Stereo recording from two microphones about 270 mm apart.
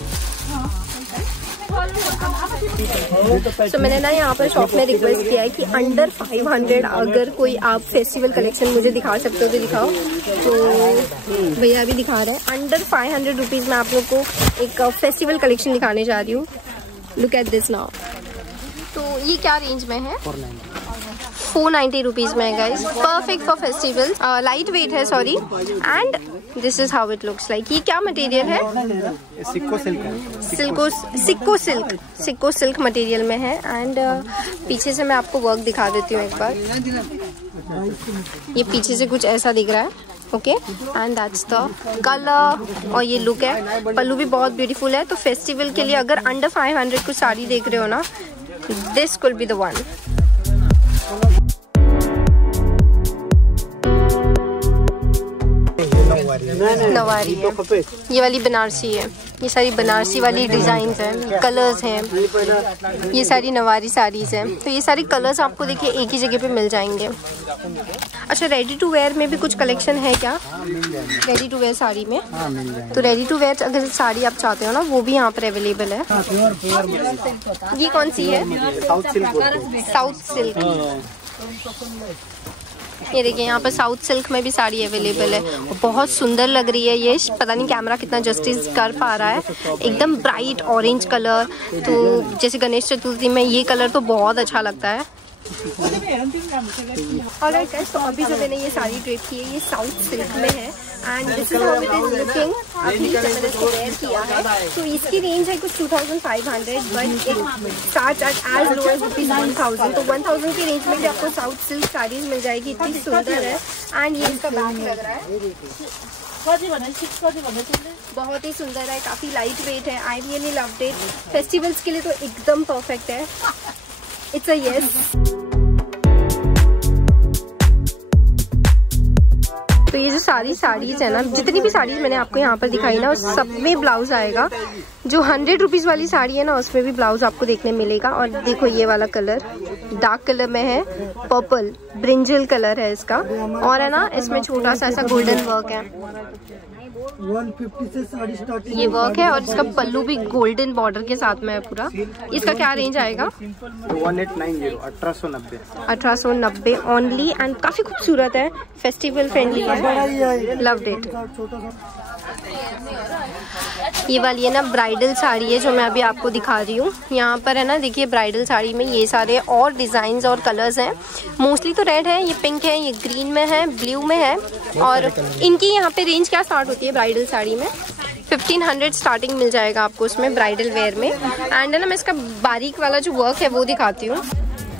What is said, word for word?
तो मैंने ना यहाँ पर शॉप में रिक्वेस्ट किया है कि अंडर फाइव हंड्रेड अगर कोई आप फेस्टिवल कलेक्शन मुझे दिखा सकते हो तो दिखाओ। तो भैया अभी दिखा रहे हैं अंडर फाइव हंड्रेड रुपीज़ में आप लोग को एक फेस्टिवल कलेक्शन दिखाने जा रही हूँ। Look at this now. तो ये क्या रेंज में है? फोर नाइन्टी रुपीज़ में है guys. Perfect for festival, light weight है sorry. And this is how it looks like. ये क्या मटेरियल है? सिक्को सिल्क। सिल्को सिक्को सिल्क सिक्को सिल्क मटेरियल में है। एंड uh, पीछे से मैं आपको वर्क दिखा देती हूँ एक बार। ये पीछे से कुछ ऐसा दिख रहा है। Okay and that's the colour और ये लुक है। पल्लू भी बहुत ब्यूटीफुल है। तो फेस्टिवल के लिए अगर अंडर फाइव हंड्रेड कुछ साड़ी देख रहे हो ना, this could be the one. Nauvari है, ये वाली बनारसी है। ये सारी बनारसी वाली डिजाइन हैं, कलर्स हैं। ये सारी नवारी साड़ीज हैं। तो ये सारे कलर्स आपको देखिए एक ही जगह पे मिल जाएंगे। अच्छा, रेडी टू वेयर में भी कुछ कलेक्शन है क्या? रेडी टू वेयर साड़ी में? तो रेडी टू वेयर अगर साड़ी आप चाहते हो ना, वो भी यहाँ पर अवेलेबल है। ये कौन सी है? South silk. ये देखिए यहाँ पर साउथ सिल्क में भी साड़ी अवेलेबल है। बहुत सुंदर लग रही है ये। पता नहीं कैमरा कितना जस्टिस कर पा रहा है। एकदम ब्राइट ऑरेंज कलर। तो जैसे गणेश चतुर्थी में ये कलर तो बहुत अच्छा लगता है। ऑलराइट गाइस, तो अभी जो मैंने ये साड़ी ड्रेप की है ये साउथ सिल्क में है। And this is how it is looking. अभी जब मैंने इसको वेयर किया है तो इसकी रेंज है कुछ two thousand five hundred, but it start at as low as rupees one thousand. तो वन थाउजेंड की रेंज में भी आपको साउथ सिल्क साड़ीज मिल जाएगी। इतनी सुंदर है। एंड ये इसका बैग लग रहा है, बहुत ही सुंदर है, काफी लाइट वेट है। I really loved it. Festivals के लिए तो एकदम परफेक्ट है। It's a yes. तो ये जो सारी साड़ीज है ना, जितनी भी साड़ीज मैंने आपको यहाँ पर दिखाई ना, उस सब में ब्लाउज आएगा। जो हंड्रेड रुपीज़ वाली साड़ी है ना, उसमें भी ब्लाउज आपको देखने मिलेगा। और देखो ये वाला कलर डार्क कलर में है, पर्पल ब्रिंजल कलर है इसका। और है ना, इसमें छोटा सा ऐसा गोल्डन वर्क है। ये वर्क है और इसका पल्लू भी गोल्डन बॉर्डर के साथ में है पूरा। इसका क्या रेंज आएगा? अठारह सौ नब्बे अठारह सौ नब्बे ओनली। एंड काफी खूबसूरत है, फेस्टिवल फ्रेंडली है। Loved it. ये वाली है ना ब्राइडल साड़ी है जो मैं अभी आपको दिखा रही हूँ। यहाँ पर है ना, देखिए ब्राइडल साड़ी में ये सारे और डिजाइन और कलर्स हैं। मोस्टली तो रेड है, ये पिंक है, ये ग्रीन में है, ब्लू में है। और इनकी यहाँ पे रेंज क्या स्टार्ट होती है ब्राइडल साड़ी में? फिफ्टीन हंड्रेड स्टार्टिंग मिल जाएगा आपको उसमें ब्राइडल वेयर में। एंड है ना, मैं इसका बारीक वाला जो वर्क है वो दिखाती हूँ।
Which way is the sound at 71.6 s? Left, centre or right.
Left.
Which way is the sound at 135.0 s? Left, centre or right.
Centre.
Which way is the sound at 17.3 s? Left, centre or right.
Right.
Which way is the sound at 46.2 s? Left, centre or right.
Centre.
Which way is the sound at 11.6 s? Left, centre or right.
Right.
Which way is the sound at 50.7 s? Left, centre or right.
Centre.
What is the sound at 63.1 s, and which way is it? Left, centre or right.
Speech, centre.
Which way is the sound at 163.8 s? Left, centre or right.
Centre.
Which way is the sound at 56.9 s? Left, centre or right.
Centre.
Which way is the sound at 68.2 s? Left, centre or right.
Centre.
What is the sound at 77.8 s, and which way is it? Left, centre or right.
Speech, centre.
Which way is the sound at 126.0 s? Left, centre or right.
Centre.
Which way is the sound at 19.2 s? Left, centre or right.
Centre.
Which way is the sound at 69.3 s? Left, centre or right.
Centre.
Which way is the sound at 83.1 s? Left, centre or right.
Centre.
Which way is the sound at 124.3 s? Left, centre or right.
Centre.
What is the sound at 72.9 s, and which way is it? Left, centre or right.
Speech, centre.